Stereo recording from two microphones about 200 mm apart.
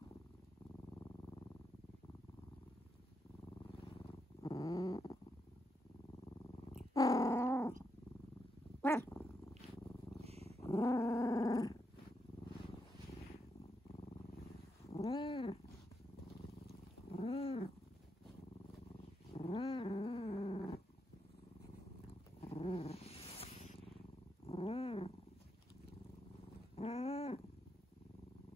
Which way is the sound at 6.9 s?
15° left (ahead or behind).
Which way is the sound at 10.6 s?
15° left (ahead or behind).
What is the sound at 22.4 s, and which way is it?
Cat, 30° left (ahead or behind).